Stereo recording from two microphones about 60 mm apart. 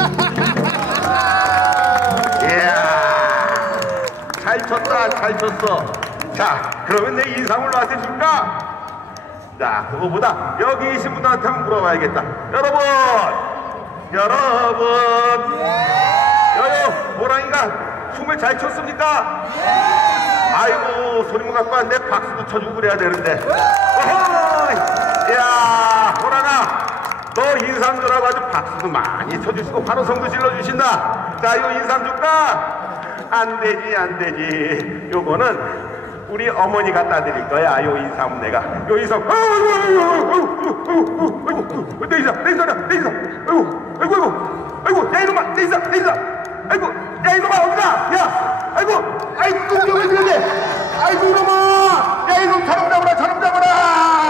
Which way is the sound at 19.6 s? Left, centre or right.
Right.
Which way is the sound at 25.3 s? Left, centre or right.
Left.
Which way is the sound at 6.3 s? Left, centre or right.
Left.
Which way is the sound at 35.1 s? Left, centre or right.
Left.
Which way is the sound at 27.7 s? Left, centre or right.
Left.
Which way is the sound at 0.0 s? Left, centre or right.
Right.